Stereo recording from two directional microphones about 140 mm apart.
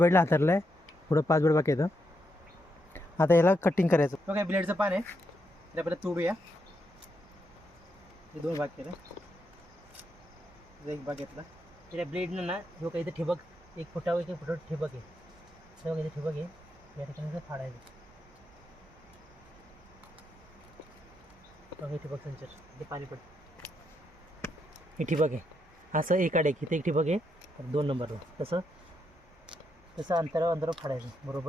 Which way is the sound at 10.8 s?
15° right (ahead or behind).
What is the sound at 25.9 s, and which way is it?
Speech, 75° right (ahead or behind).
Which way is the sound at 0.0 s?
15° left (ahead or behind).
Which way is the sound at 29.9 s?
30° right (ahead or behind).